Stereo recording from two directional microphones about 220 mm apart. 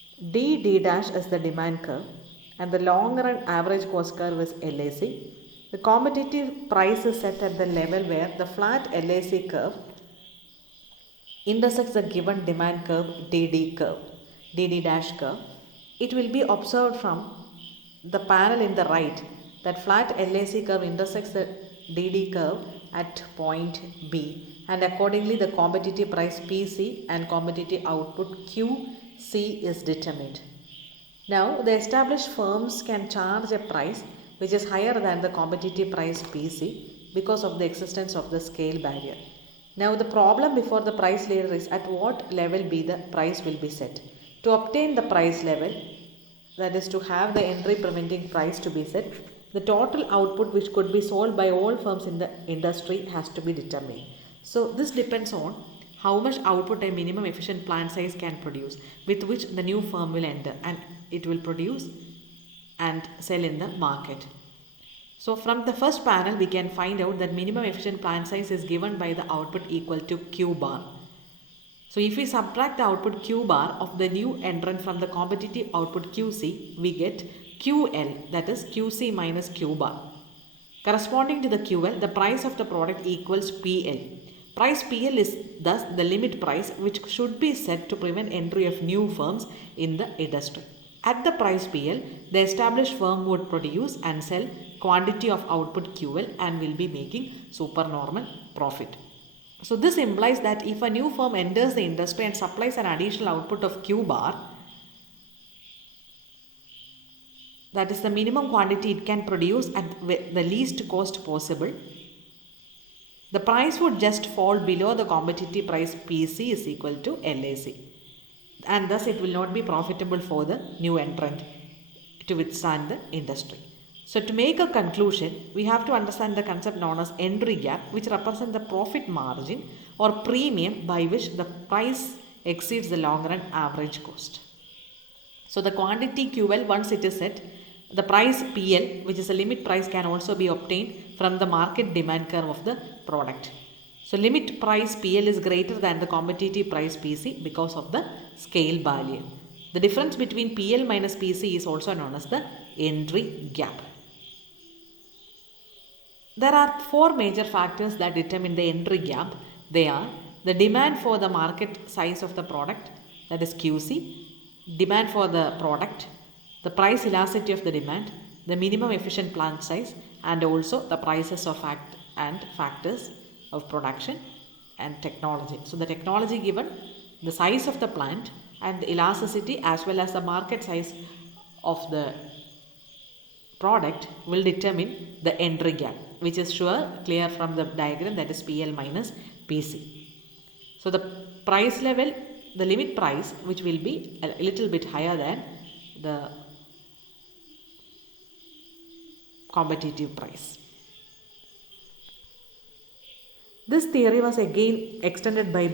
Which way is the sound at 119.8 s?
35° right (ahead or behind).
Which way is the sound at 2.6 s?
50° right (ahead or behind).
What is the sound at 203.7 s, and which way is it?
Speech, 20° right (ahead or behind).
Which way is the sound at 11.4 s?
30° right (ahead or behind).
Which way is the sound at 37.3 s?
30° right (ahead or behind).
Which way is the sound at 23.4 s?
40° right (ahead or behind).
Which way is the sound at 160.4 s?
30° right (ahead or behind).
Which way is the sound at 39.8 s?
30° right (ahead or behind).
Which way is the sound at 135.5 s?
35° right (ahead or behind).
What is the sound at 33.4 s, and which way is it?
A woman's voice, 25° right (ahead or behind).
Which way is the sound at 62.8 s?
30° right (ahead or behind).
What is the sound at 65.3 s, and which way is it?
A woman's voice, 30° right (ahead or behind).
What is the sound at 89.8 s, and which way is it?
A man's voice, 30° right (ahead or behind).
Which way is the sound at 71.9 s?
30° right (ahead or behind).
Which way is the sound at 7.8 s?
35° right (ahead or behind).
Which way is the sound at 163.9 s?
35° right (ahead or behind).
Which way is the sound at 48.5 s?
10° right (ahead or behind).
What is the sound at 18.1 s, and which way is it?
A woman's voice, 30° right (ahead or behind).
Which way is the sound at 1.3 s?
60° right (ahead or behind).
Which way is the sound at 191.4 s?
25° right (ahead or behind).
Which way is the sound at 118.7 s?
30° right (ahead or behind).